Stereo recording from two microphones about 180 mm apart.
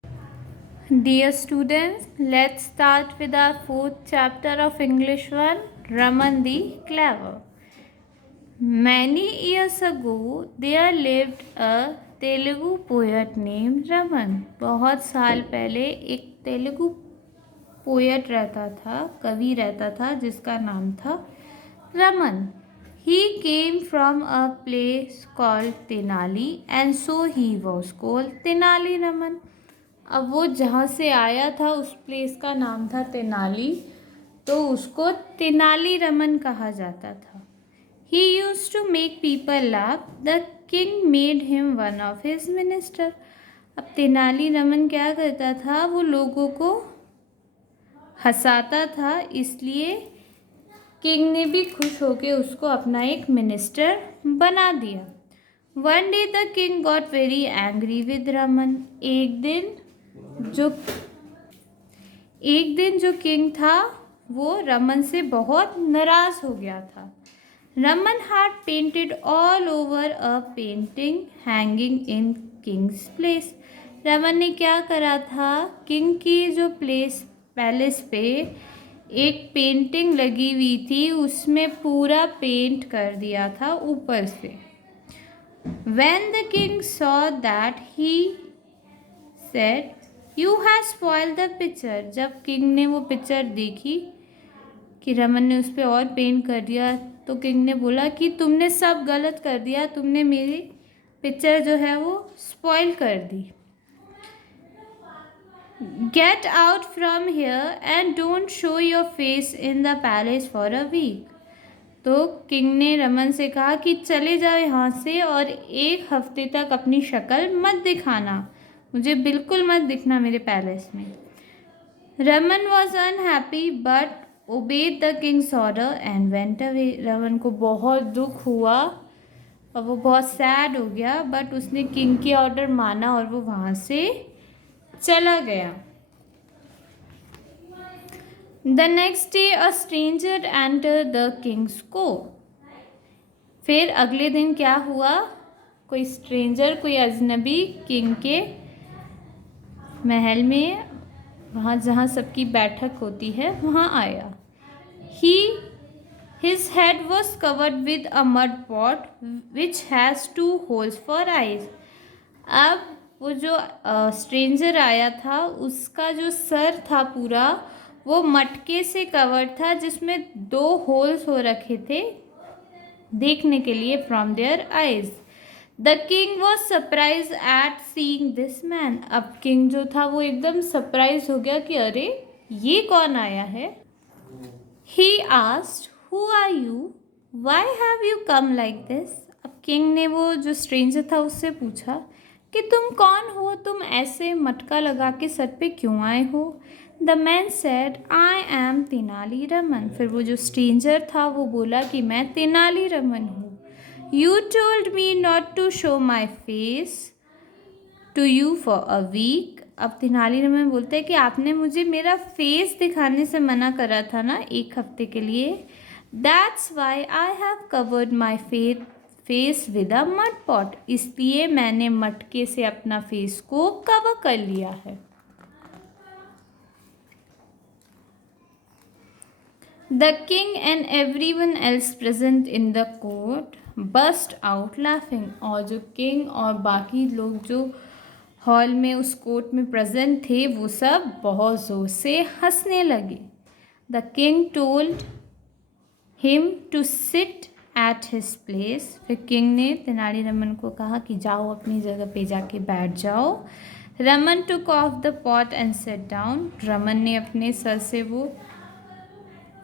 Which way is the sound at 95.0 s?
45° left (ahead or behind).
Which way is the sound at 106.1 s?
45° left (ahead or behind).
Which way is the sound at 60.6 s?
25° left (ahead or behind).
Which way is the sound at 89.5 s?
50° left (ahead or behind).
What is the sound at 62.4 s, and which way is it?
A woman's voice, 50° left (ahead or behind).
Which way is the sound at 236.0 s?
40° left (ahead or behind).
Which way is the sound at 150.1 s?
40° left (ahead or behind).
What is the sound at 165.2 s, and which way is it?
A woman's voice, 45° left (ahead or behind).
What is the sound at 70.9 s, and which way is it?
A woman's voice, 50° left (ahead or behind).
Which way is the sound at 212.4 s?
45° left (ahead or behind).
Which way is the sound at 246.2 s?
40° left (ahead or behind).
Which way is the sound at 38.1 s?
50° left (ahead or behind).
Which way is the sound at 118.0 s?
45° left (ahead or behind).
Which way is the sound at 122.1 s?
50° left (ahead or behind).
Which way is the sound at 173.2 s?
40° left (ahead or behind).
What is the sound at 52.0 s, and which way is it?
A woman's voice, 25° left (ahead or behind).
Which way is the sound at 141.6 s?
45° left (ahead or behind).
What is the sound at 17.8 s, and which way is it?
A woman's voice, 50° left (ahead or behind).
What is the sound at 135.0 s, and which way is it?
A woman's voice, 35° left (ahead or behind).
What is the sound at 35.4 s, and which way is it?
A woman's voice, 40° left (ahead or behind).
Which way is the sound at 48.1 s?
50° left (ahead or behind).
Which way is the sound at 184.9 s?
45° left (ahead or behind).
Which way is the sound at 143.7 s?
40° left (ahead or behind).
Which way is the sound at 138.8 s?
40° left (ahead or behind).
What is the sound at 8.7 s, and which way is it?
A woman's voice, 60° left (ahead or behind).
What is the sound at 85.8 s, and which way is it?
A woman's voice, 45° left (ahead or behind).